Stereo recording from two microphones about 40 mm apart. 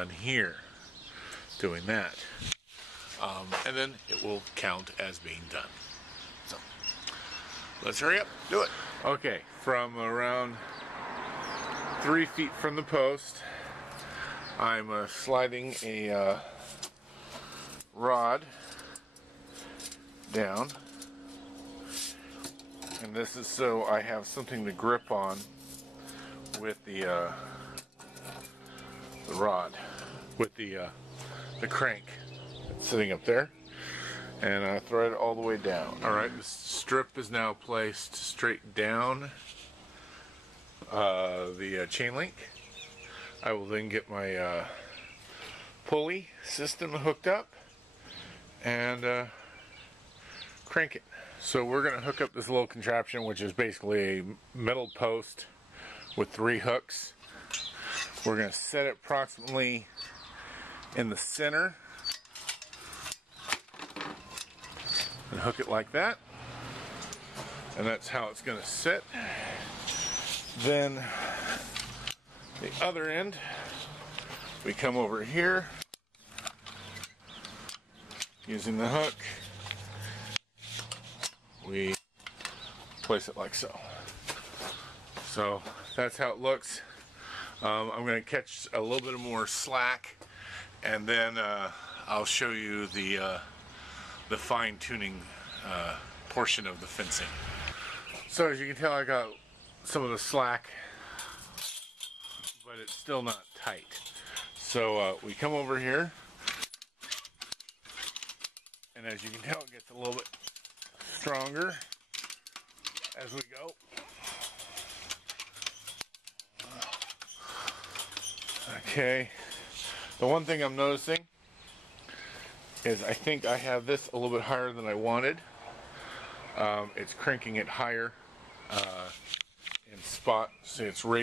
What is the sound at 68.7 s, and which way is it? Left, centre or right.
Speech, right.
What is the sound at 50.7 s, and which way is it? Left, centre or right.
Speech, centre.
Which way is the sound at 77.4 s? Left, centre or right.
Centre.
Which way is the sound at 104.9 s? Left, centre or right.
Centre.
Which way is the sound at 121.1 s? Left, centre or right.
Centre.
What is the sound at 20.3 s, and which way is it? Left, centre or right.
Speech, centre.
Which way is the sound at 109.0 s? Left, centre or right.
Centre.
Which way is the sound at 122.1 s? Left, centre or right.
Left.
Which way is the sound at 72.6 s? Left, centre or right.
Left.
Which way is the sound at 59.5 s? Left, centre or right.
Right.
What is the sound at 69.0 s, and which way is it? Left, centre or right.
Speech, centre.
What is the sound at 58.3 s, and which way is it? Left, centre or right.
Speech, right.